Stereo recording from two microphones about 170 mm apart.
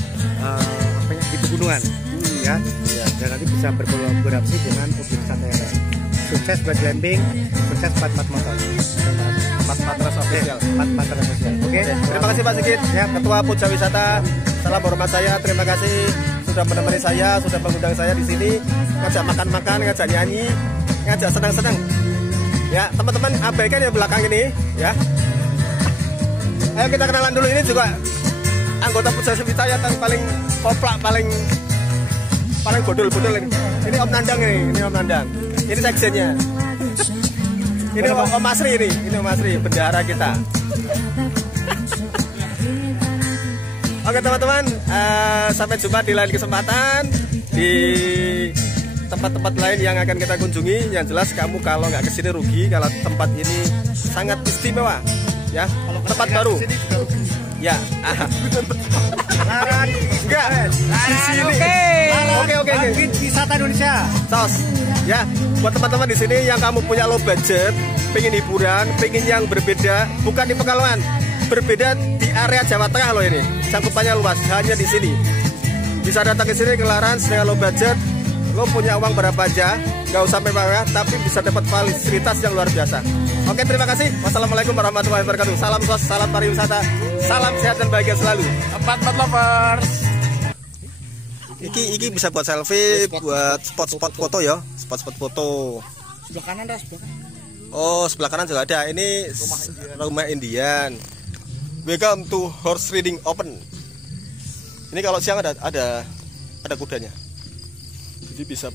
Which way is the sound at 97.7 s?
5° left (ahead or behind).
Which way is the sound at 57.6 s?
5° left (ahead or behind).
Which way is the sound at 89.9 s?
45° right (ahead or behind).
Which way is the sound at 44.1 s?
15° left (ahead or behind).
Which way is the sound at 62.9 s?
30° right (ahead or behind).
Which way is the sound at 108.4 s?
Centre (ahead or behind).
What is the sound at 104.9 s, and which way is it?
Speech, 5° right (ahead or behind).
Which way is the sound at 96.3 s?
65° right (ahead or behind).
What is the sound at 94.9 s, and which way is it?
Speech, 5° right (ahead or behind).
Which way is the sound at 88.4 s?
45° right (ahead or behind).